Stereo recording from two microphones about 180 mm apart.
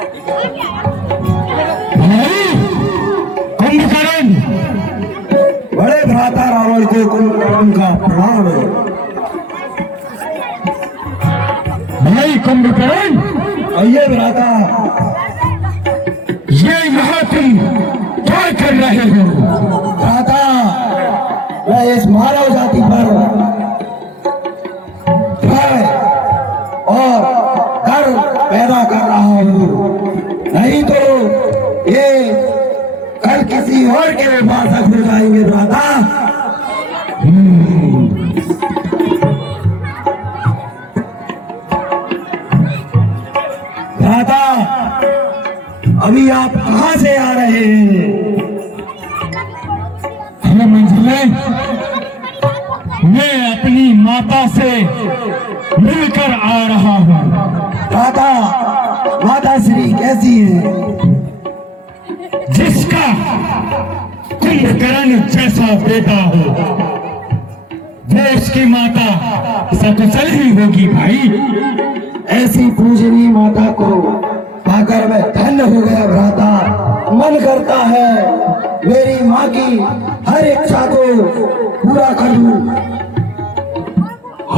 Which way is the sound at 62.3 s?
40° right (ahead or behind).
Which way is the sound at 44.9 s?
85° right.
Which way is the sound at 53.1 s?
25° right (ahead or behind).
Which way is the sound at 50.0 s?
15° right (ahead or behind).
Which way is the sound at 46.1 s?
90° right.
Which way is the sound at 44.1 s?
60° right (ahead or behind).